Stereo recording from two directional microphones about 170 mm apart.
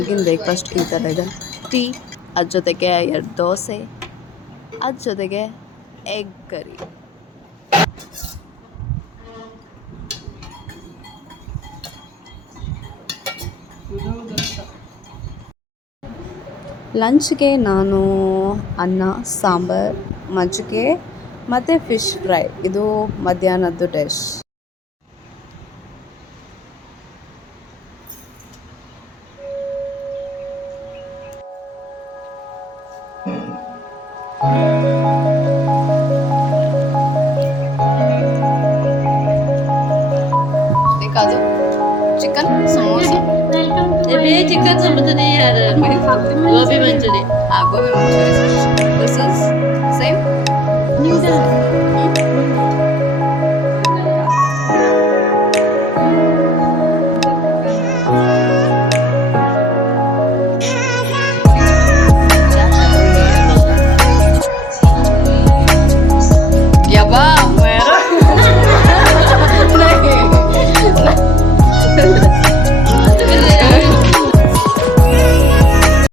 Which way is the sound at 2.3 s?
35° left (ahead or behind).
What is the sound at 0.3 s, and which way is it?
A woman's voice, 40° left (ahead or behind).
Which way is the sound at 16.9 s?
25° left (ahead or behind).